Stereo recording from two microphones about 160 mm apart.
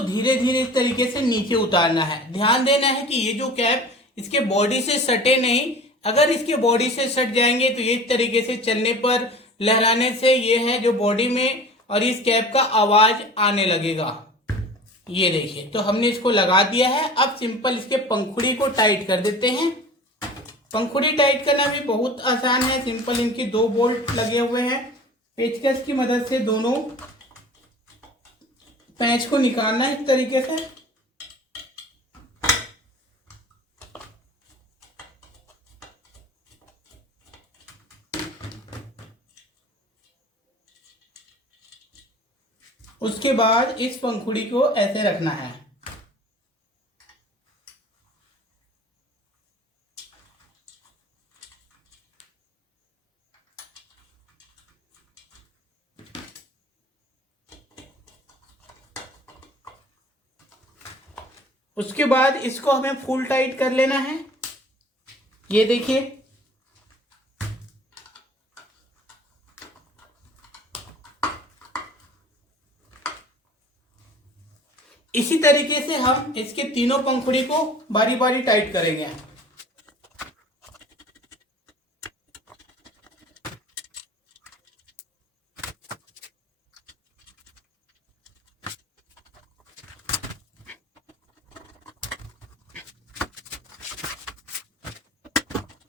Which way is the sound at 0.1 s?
30° left (ahead or behind).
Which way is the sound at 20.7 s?
30° left (ahead or behind).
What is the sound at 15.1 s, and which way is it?
A woman's voice, 35° left (ahead or behind).